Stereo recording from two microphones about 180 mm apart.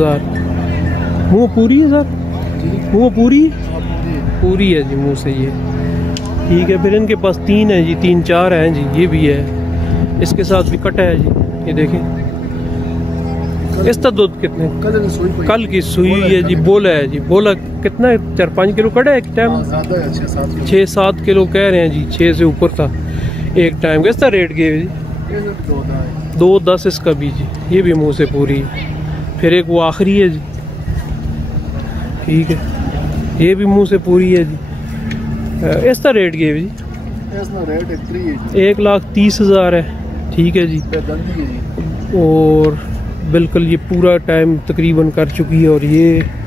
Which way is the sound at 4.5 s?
10° left (ahead or behind).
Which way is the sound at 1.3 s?
20° left (ahead or behind).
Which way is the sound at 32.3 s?
10° left (ahead or behind).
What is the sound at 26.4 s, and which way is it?
Speech, 5° left (ahead or behind).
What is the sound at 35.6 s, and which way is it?
Speech, 10° left (ahead or behind).